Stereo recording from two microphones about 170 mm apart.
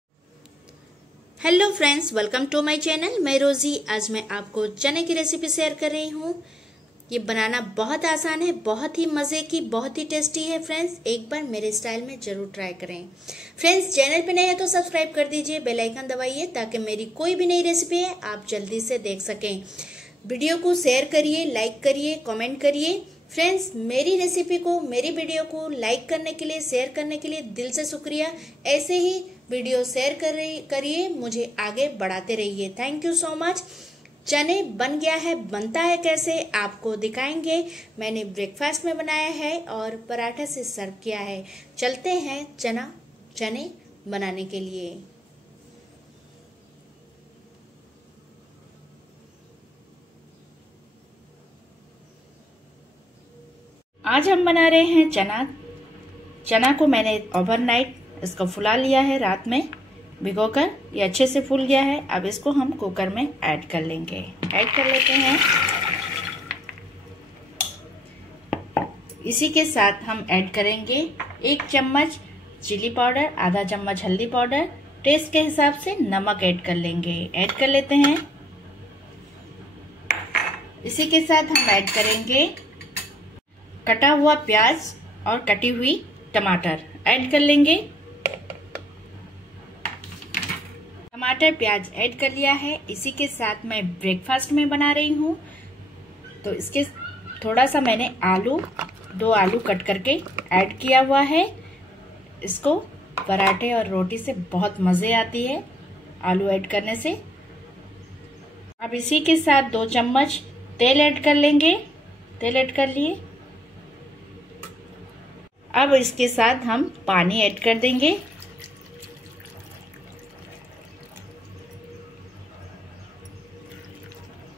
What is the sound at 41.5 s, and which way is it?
A woman's voice, centre (ahead or behind).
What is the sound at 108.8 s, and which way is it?
A woman's voice, centre (ahead or behind).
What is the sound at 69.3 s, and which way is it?
A woman's voice, 15° left (ahead or behind).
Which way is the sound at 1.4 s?
5° right (ahead or behind).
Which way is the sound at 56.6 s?
5° left (ahead or behind).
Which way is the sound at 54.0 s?
5° right (ahead or behind).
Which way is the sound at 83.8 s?
15° left (ahead or behind).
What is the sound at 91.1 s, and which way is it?
A woman's voice, 5° left (ahead or behind).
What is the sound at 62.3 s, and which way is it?
A woman's voice, centre (ahead or behind).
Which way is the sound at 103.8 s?
10° left (ahead or behind).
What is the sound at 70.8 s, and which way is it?
A woman's voice, 20° left (ahead or behind).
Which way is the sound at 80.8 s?
20° left (ahead or behind).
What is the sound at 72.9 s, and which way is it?
A woman's voice, 10° left (ahead or behind).